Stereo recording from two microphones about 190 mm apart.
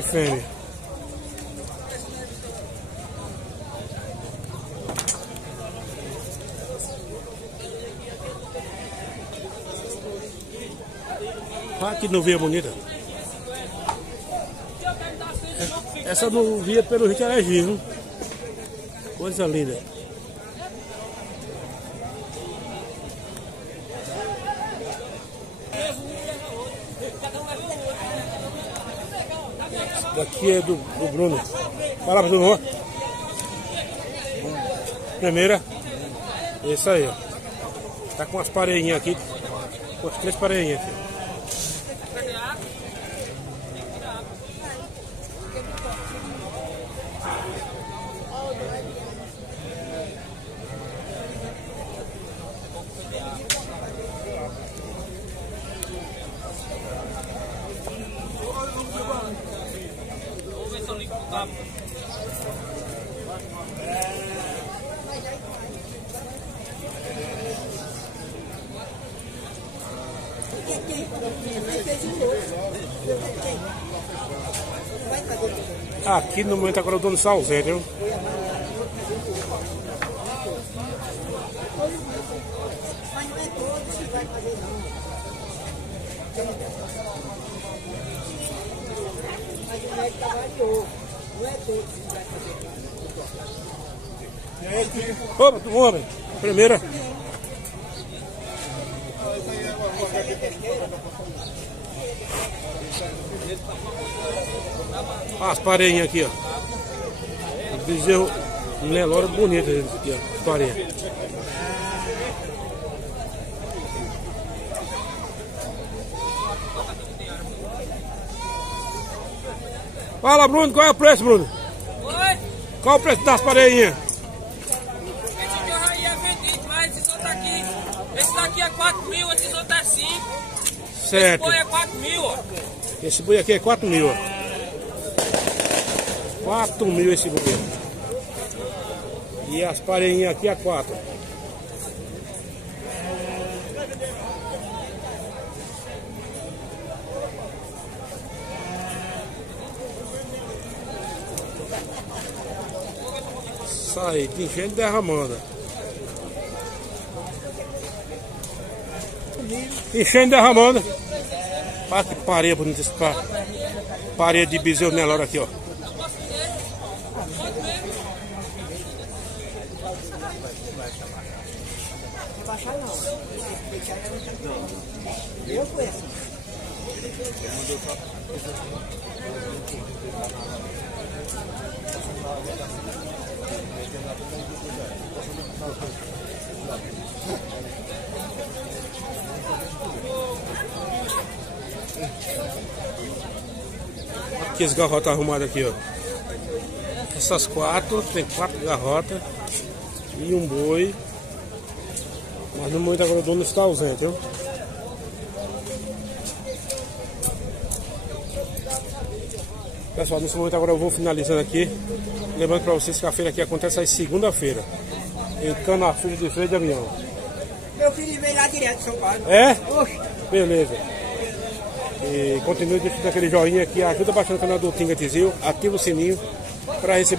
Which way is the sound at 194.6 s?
Centre (ahead or behind).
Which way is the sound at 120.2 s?
5° left (ahead or behind).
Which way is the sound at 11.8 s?
Centre (ahead or behind).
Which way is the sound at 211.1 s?
5° left (ahead or behind).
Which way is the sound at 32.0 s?
15° left (ahead or behind).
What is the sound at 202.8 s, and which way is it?
Speech, 20° left (ahead or behind).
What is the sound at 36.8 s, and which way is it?
Speech, 5° right (ahead or behind).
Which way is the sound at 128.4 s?
5° left (ahead or behind).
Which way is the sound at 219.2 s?
5° left (ahead or behind).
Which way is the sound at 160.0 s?
10° right (ahead or behind).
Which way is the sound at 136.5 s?
Centre (ahead or behind).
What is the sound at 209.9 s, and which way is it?
Speech, 10° left (ahead or behind).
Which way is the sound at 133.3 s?
Centre (ahead or behind).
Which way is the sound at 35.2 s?
Centre (ahead or behind).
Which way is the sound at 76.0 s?
10° left (ahead or behind).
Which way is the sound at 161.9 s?
Centre (ahead or behind).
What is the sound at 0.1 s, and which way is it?
Speech, 5° left (ahead or behind).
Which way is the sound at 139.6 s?
10° right (ahead or behind).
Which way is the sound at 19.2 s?
Centre (ahead or behind).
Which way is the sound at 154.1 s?
Centre (ahead or behind).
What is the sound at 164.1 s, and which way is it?
A man's voice, centre (ahead or behind).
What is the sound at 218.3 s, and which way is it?
A woman's voice, 55° left (ahead or behind).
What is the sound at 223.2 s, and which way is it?
Speech, 5° left (ahead or behind).